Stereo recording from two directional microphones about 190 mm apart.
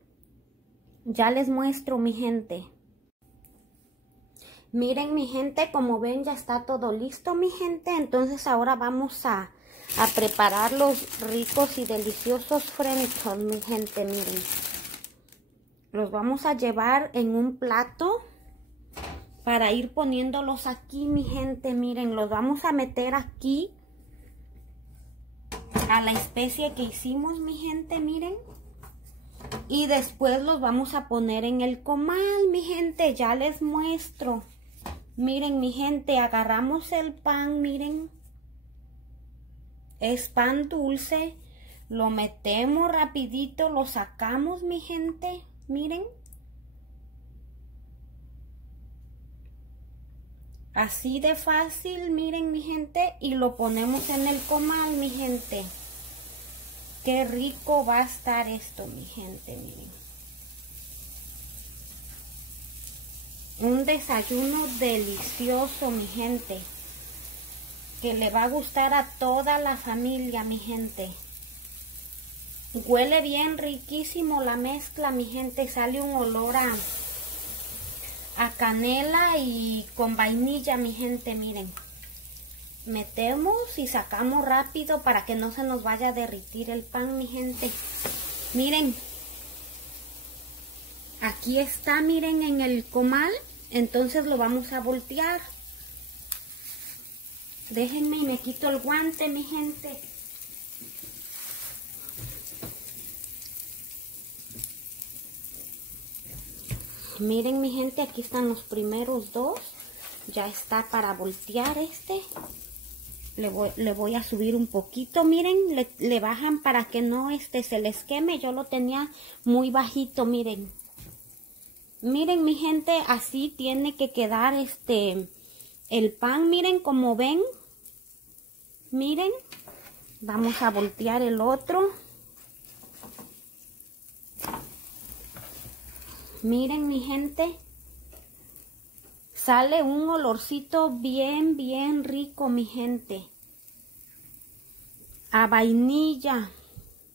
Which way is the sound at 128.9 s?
40° right (ahead or behind).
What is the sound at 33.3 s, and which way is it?
A woman's voice, 30° right (ahead or behind).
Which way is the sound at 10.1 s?
5° right (ahead or behind).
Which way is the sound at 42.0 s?
45° right (ahead or behind).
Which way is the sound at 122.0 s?
35° right (ahead or behind).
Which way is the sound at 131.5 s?
15° right (ahead or behind).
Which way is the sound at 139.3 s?
25° right (ahead or behind).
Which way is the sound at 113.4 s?
40° right (ahead or behind).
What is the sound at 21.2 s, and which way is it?
A woman's voice, 10° right (ahead or behind).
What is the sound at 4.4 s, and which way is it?
A woman's voice, 15° right (ahead or behind).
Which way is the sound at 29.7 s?
45° right (ahead or behind).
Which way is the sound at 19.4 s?
35° right (ahead or behind).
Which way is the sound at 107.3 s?
35° right (ahead or behind).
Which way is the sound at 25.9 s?
45° right (ahead or behind).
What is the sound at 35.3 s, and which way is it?
A woman's voice, 30° right (ahead or behind).